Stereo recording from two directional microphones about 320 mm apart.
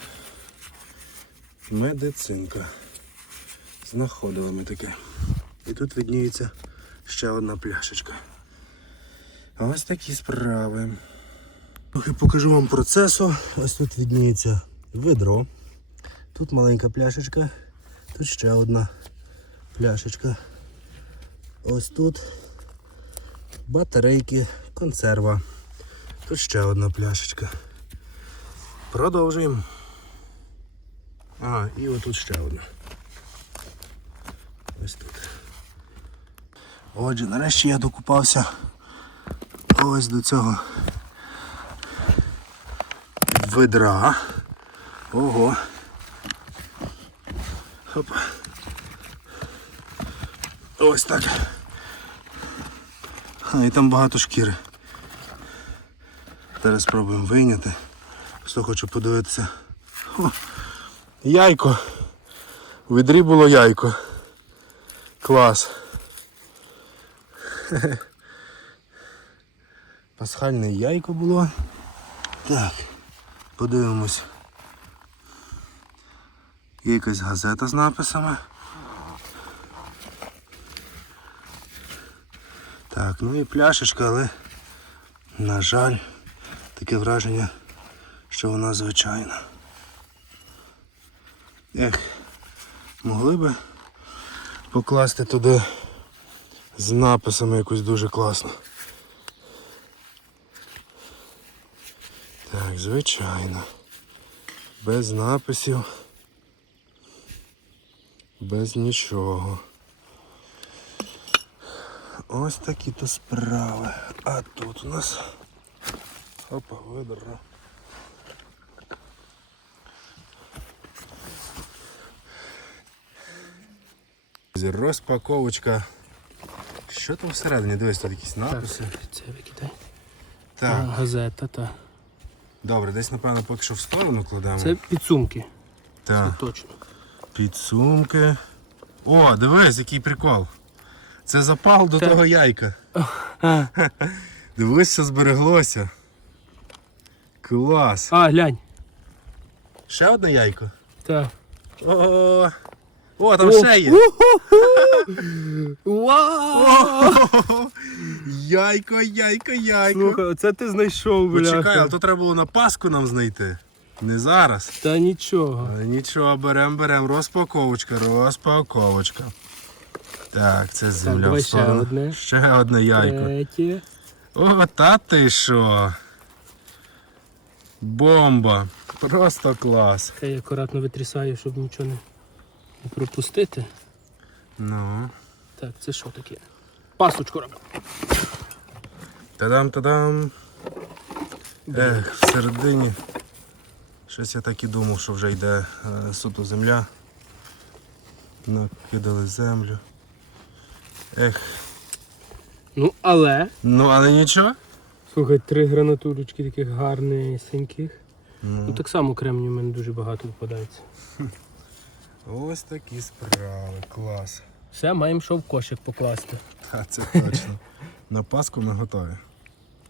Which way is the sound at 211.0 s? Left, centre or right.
Centre.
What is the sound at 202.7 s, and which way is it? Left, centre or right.
Speech, right.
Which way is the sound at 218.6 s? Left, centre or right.
Right.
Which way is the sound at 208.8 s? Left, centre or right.
Centre.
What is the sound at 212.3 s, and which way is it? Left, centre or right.
Speech, centre.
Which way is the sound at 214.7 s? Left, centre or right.
Left.